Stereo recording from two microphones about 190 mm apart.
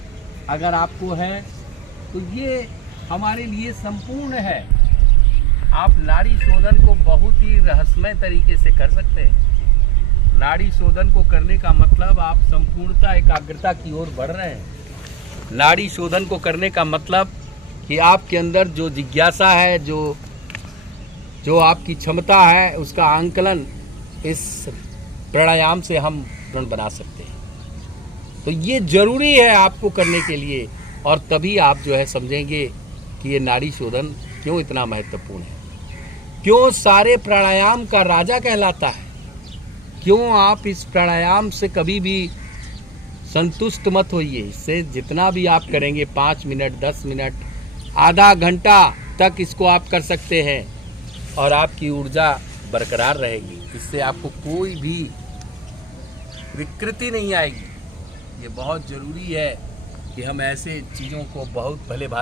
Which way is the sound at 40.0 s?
55° right (ahead or behind).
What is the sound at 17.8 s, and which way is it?
A man's voice, 45° right (ahead or behind).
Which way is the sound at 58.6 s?
20° right (ahead or behind).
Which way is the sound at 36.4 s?
45° right (ahead or behind).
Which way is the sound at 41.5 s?
60° right (ahead or behind).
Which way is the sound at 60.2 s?
65° right (ahead or behind).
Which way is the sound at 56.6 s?
20° right (ahead or behind).